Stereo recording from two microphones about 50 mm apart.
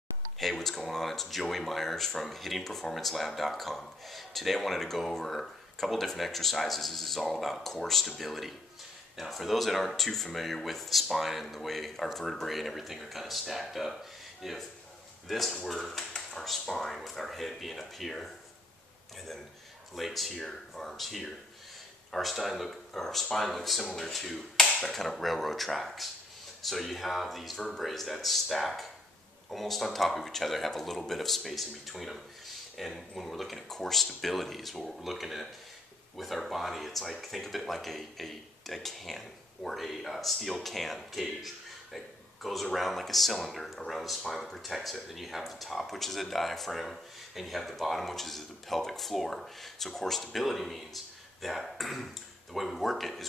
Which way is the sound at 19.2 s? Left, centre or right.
Centre.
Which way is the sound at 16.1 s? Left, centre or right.
Centre.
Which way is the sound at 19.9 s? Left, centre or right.
Centre.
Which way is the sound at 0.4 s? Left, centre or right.
Centre.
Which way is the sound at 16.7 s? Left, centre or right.
Centre.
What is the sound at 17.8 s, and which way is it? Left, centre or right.
Speech, centre.